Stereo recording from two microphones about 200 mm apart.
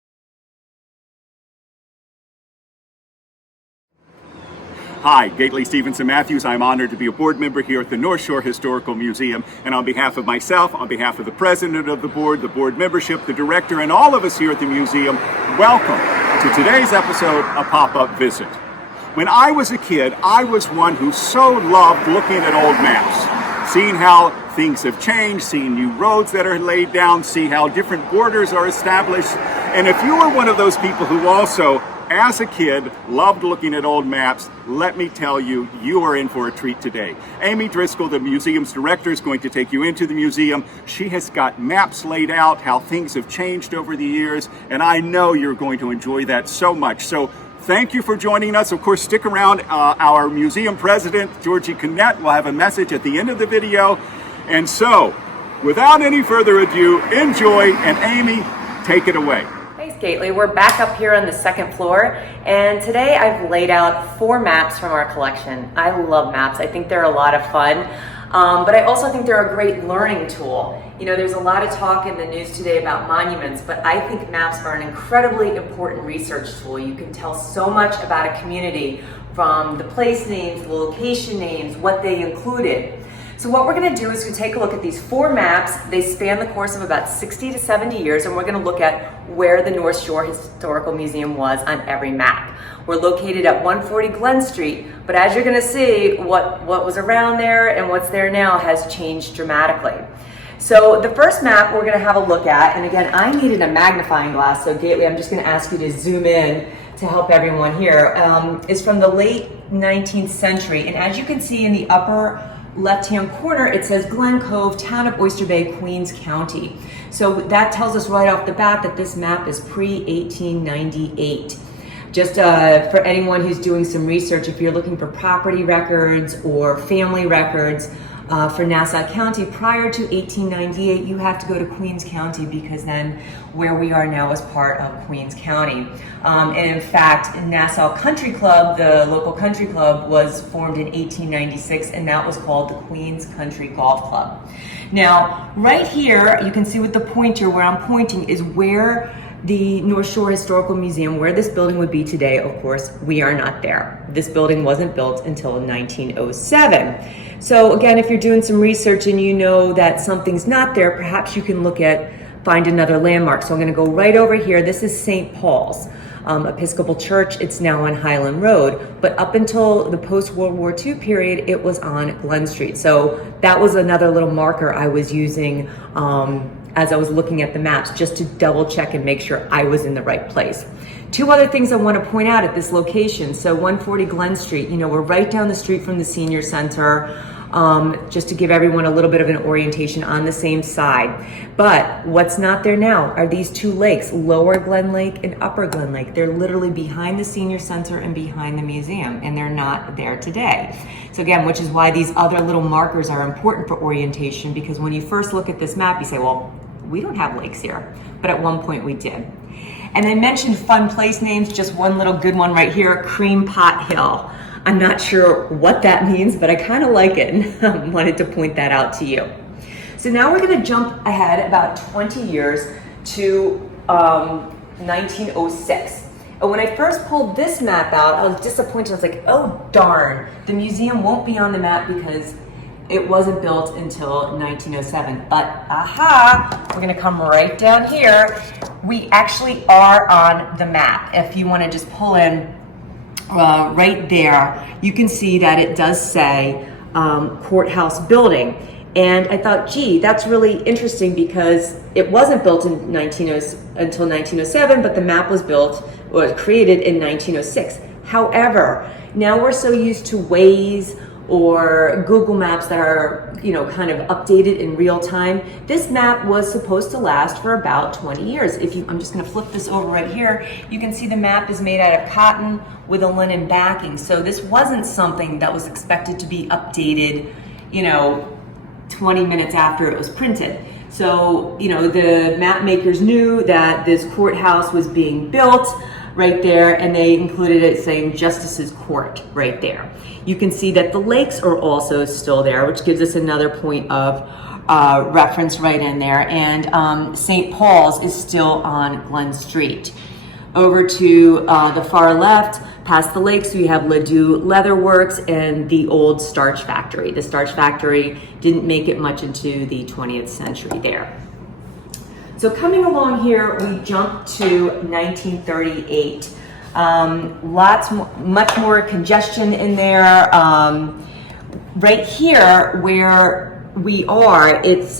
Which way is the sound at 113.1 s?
30° left (ahead or behind).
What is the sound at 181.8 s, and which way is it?
Speech, 30° left (ahead or behind).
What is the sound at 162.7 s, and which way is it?
A woman's voice, 25° left (ahead or behind).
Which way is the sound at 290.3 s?
30° left (ahead or behind).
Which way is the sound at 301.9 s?
25° left (ahead or behind).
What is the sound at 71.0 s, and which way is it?
A woman's voice, centre (ahead or behind).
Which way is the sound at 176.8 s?
30° left (ahead or behind).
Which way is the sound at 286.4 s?
25° left (ahead or behind).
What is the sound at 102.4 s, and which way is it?
A woman's voice, 15° left (ahead or behind).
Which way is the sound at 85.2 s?
Centre (ahead or behind).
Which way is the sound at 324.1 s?
20° left (ahead or behind).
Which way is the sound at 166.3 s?
25° left (ahead or behind).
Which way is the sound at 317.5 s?
10° left (ahead or behind).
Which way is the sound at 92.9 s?
Centre (ahead or behind).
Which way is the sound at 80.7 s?
Centre (ahead or behind).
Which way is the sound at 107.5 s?
35° left (ahead or behind).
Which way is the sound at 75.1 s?
5° left (ahead or behind).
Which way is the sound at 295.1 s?
25° left (ahead or behind).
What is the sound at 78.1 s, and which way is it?
A woman's voice, 5° left (ahead or behind).